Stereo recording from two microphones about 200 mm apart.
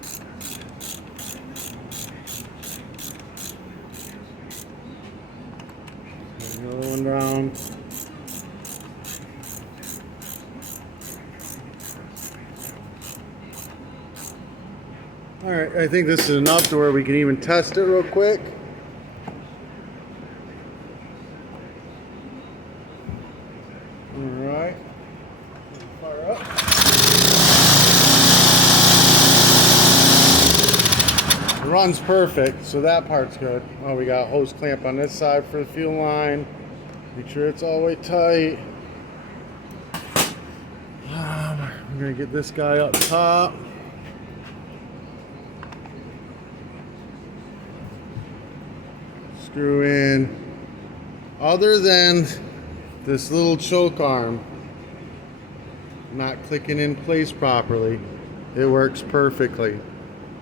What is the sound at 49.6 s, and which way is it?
Speech, 45° left (ahead or behind).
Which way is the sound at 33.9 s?
40° left (ahead or behind).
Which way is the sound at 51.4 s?
40° left (ahead or behind).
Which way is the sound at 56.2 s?
35° left (ahead or behind).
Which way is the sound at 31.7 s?
45° left (ahead or behind).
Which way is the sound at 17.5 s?
10° left (ahead or behind).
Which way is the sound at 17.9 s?
25° left (ahead or behind).